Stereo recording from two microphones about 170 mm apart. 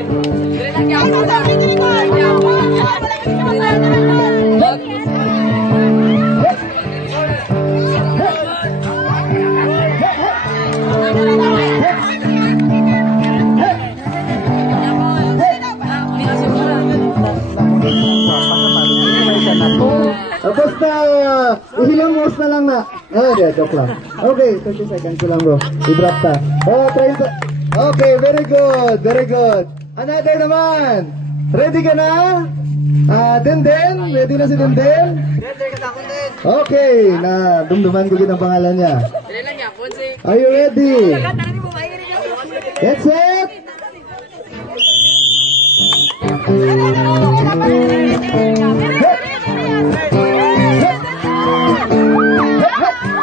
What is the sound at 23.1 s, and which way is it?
Speech, 35° left (ahead or behind).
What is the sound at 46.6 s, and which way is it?
A man's voice, 45° left (ahead or behind).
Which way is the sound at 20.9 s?
15° left (ahead or behind).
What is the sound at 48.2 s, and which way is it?
Music, 70° left (ahead or behind).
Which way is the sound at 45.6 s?
65° left (ahead or behind).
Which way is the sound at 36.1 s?
70° left (ahead or behind).